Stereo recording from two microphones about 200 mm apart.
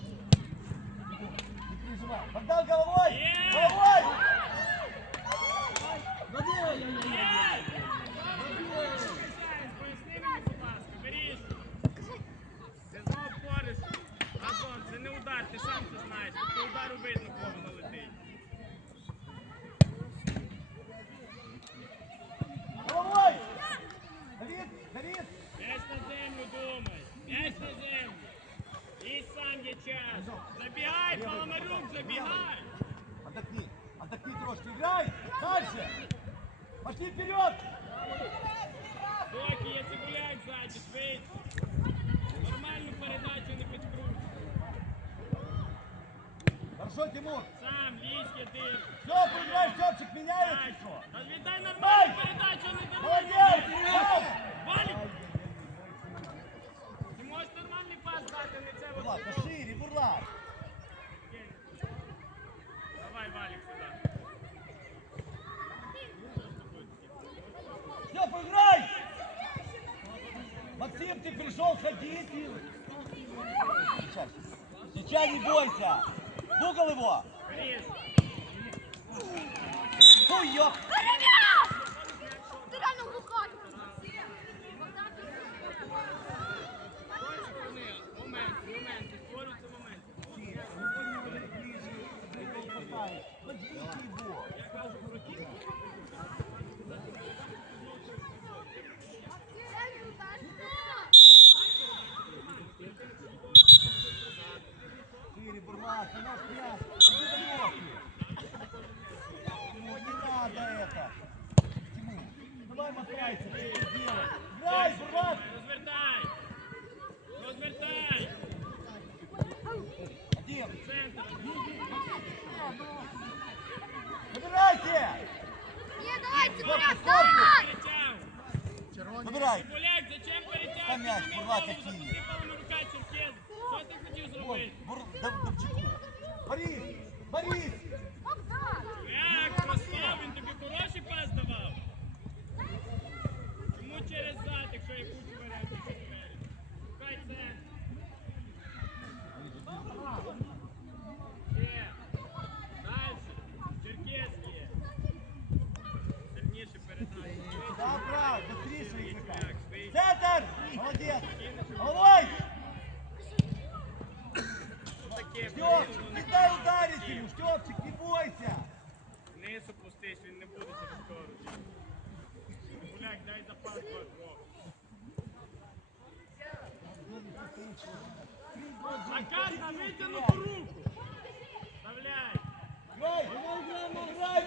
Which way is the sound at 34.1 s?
25° left (ahead or behind).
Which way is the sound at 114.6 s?
25° left (ahead or behind).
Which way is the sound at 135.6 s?
40° left (ahead or behind).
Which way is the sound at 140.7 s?
35° right (ahead or behind).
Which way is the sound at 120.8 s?
20° right (ahead or behind).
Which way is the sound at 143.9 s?
35° right (ahead or behind).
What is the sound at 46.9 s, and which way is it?
A man's voice, 20° left (ahead or behind).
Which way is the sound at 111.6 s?
10° right (ahead or behind).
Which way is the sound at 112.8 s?
35° left (ahead or behind).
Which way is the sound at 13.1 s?
15° right (ahead or behind).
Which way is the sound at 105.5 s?
15° left (ahead or behind).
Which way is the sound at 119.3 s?
15° left (ahead or behind).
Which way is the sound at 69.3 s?
35° left (ahead or behind).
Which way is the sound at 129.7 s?
30° right (ahead or behind).